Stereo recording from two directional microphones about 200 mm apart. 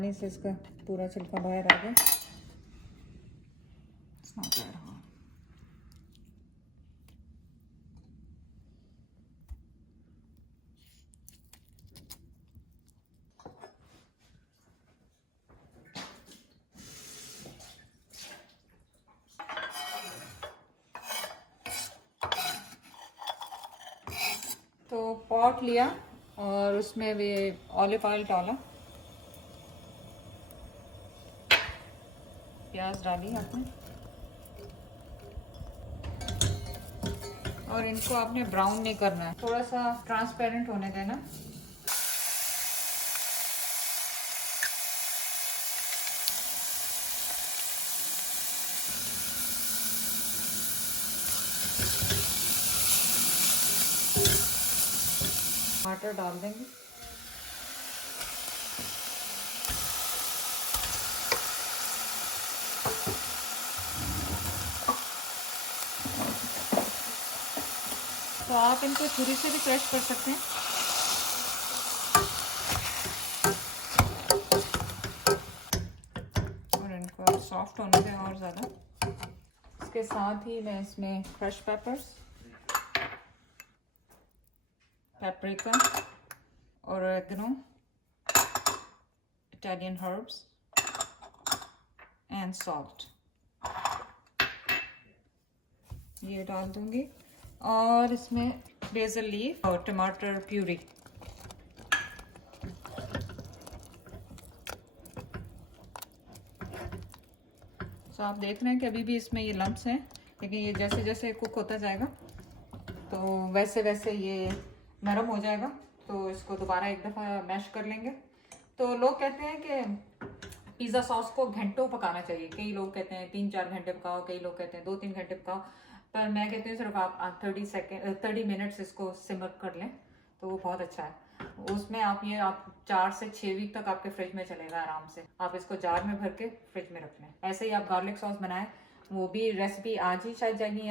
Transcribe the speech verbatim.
पानी से इसका पूरा छिलका बाहर आ गया। तो पॉट लिया और उसमें भी ऑलिव ऑयल डाला, प्याज डाली आपने और इनको आपने ब्राउन नहीं करना है, थोड़ा सा ट्रांसपेरेंट होने देना। टमाटर डाल देंगे, तो आप इनको छुरी से भी क्रश कर सकते हैं। और इनको सॉफ्ट होने दें और ज़्यादा। इसके साथ ही मैं इसमें क्रश पेपर्स, पेपरिका और oregano, Italian herbs and salt ये डाल दूंगी। और इसमें बेसल लीफ और टमाटर प्यूरी। तो आप देख रहे हैं कि अभी भी इसमें ये लम्प्स हैं, लेकिन ये जैसे जैसे कुक होता जाएगा तो वैसे वैसे ये नरम हो जाएगा। तो इसको दोबारा एक दफ़ा मैश कर लेंगे। तो लोग कहते हैं कि पिज़्ज़ा सॉस को घंटों पकाना चाहिए। कई लोग कहते हैं तीन चार घंटे पकाओ, कई लोग कहते हैं दो तीन घंटे पकाओ, पर मैं कहती हूँ सिर्फ आप थर्टी सेकेंड थर्टी मिनट्स इसको सिमर कर लें तो वो बहुत अच्छा है। उसमें आप ये आप चार से छः वीक तक आपके फ्रिज में चलेगा आराम से। आप इसको जार में भर के फ्रिज में रख लें। ऐसे ही आप गार्लिक सॉस बनाएं, वो भी रेसिपी आज ही शायद जाएगी।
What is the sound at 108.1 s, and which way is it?
A woman's voice, 30° left (ahead or behind).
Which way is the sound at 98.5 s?
35° left (ahead or behind).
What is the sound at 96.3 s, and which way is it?
A woman's voice, 30° left (ahead or behind).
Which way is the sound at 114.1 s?
Centre (ahead or behind).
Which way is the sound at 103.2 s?
55° left (ahead or behind).